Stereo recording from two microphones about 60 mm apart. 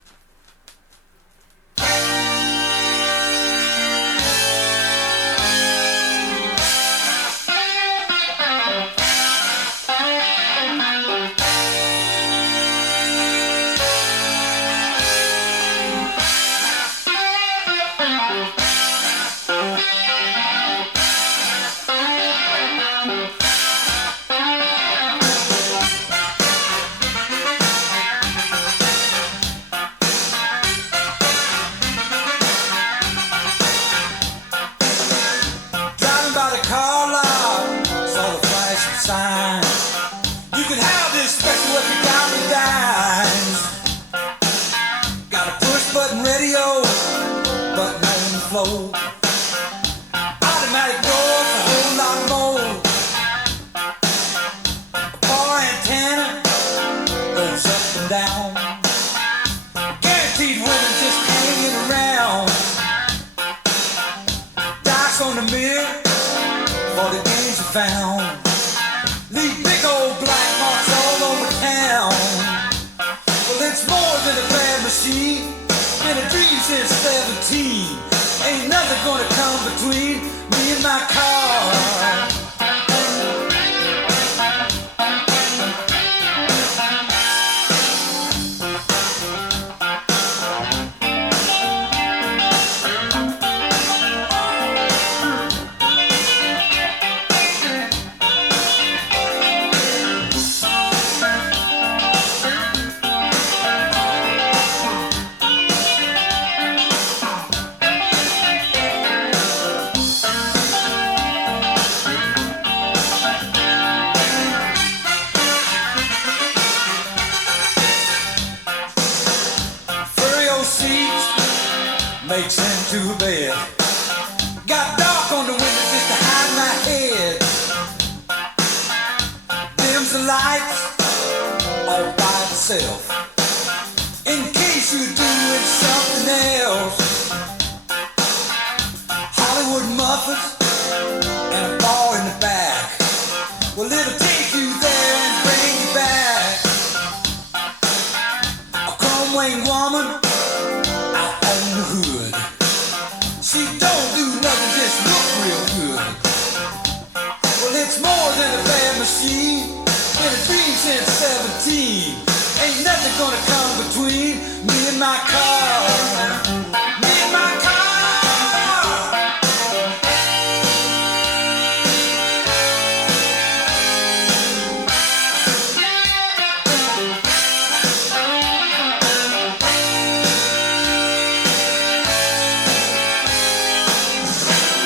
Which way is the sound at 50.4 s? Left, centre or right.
Left.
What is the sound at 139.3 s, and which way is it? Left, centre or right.
Music, left.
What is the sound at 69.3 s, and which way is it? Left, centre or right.
Music, left.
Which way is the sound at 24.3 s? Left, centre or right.
Left.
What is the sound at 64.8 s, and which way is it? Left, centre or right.
Music, left.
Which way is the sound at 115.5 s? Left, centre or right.
Left.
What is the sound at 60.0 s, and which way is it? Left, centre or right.
Music, left.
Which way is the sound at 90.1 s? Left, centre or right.
Left.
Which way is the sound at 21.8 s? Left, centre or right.
Left.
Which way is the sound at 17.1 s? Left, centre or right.
Left.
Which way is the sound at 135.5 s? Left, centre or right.
Left.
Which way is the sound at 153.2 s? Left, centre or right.
Left.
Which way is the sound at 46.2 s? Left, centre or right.
Left.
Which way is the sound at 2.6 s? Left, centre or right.
Left.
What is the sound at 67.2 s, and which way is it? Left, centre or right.
Music, left.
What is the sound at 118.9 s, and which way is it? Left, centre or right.
Music, left.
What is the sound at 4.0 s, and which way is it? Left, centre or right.
Music, left.